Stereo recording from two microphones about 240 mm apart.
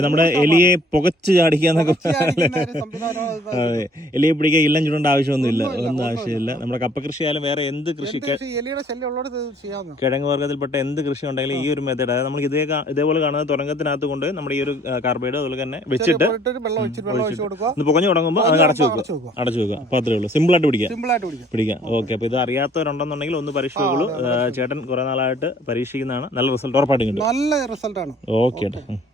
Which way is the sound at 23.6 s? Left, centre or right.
Centre.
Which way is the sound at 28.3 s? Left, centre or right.
Left.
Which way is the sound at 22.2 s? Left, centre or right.
Left.